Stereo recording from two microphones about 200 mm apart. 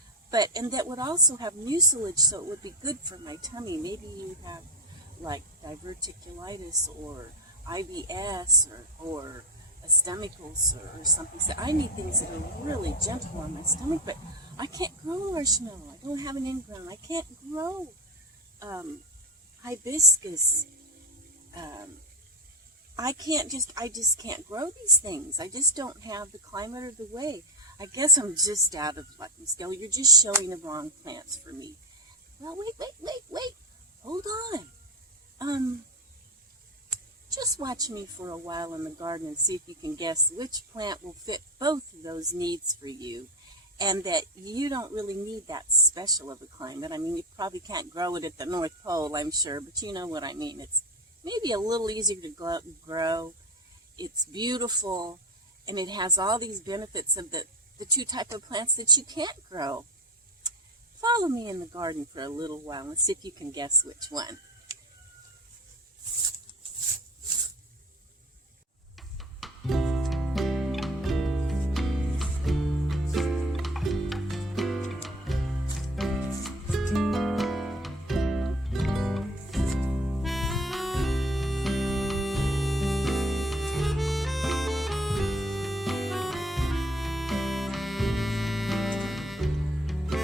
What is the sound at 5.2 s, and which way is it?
Speech, 20° right (ahead or behind).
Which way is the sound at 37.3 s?
20° right (ahead or behind).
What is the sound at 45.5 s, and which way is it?
Speech, 20° right (ahead or behind).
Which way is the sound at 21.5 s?
20° right (ahead or behind).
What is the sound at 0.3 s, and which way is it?
Speech, 20° right (ahead or behind).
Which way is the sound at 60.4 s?
20° right (ahead or behind).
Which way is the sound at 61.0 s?
20° right (ahead or behind).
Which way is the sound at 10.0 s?
20° right (ahead or behind).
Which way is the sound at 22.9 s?
20° right (ahead or behind).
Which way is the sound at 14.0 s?
20° right (ahead or behind).